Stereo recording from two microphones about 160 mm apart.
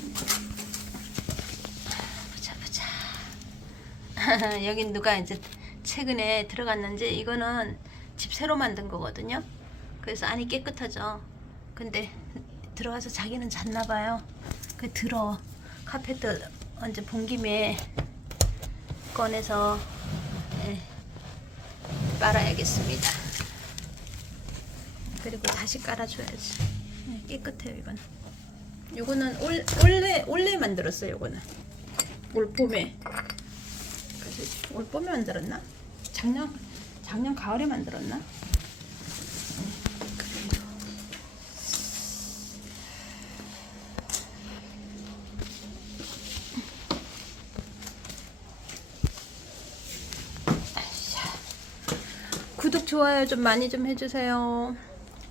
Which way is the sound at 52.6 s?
10° right (ahead or behind).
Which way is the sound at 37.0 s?
10° right (ahead or behind).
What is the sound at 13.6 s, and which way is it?
A woman's voice, 10° right (ahead or behind).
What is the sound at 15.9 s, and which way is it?
A woman's voice, 15° right (ahead or behind).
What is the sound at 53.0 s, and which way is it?
Speech, 10° right (ahead or behind).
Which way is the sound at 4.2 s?
15° right (ahead or behind).